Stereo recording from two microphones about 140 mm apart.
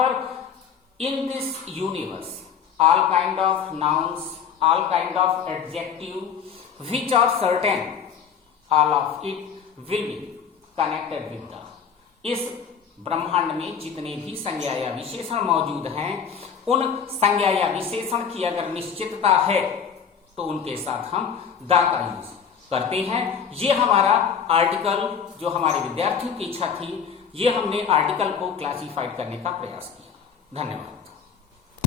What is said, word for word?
In this universe, all kind of nouns, all kind of adjective which are certain, all of it will be connected with the. इस ब्रह्मांड में जितने भी संज्ञा या विशेषण मौजूद हैं, उन संज्ञा या विशेषण की अगर निश्चितता है तो उनके साथ हम द का यूज करते हैं। ये हमारा आर्टिकल जो हमारे विद्यार्थियों की इच्छा थी, ये हमने आर्टिकल को क्लासिफाइड करने का प्रयास किया। धन्यवाद।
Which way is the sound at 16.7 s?
45° right (ahead or behind).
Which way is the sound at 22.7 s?
45° right (ahead or behind).